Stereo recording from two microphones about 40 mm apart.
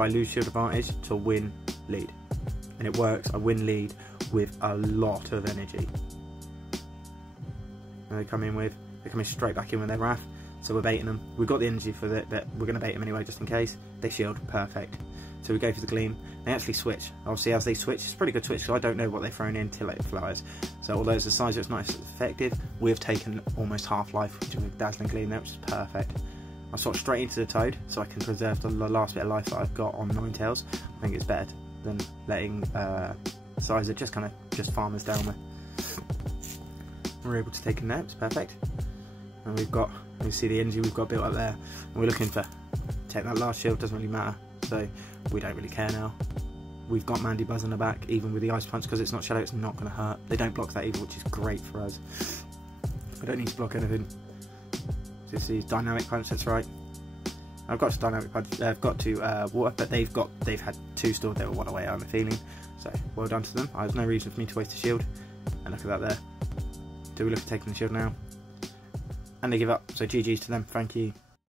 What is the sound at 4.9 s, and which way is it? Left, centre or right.
Speech, right.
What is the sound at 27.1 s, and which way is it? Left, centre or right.
Speech, right.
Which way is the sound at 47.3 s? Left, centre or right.
Right.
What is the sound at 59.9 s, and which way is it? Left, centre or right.
Speech, right.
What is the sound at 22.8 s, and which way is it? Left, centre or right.
Speech, centre.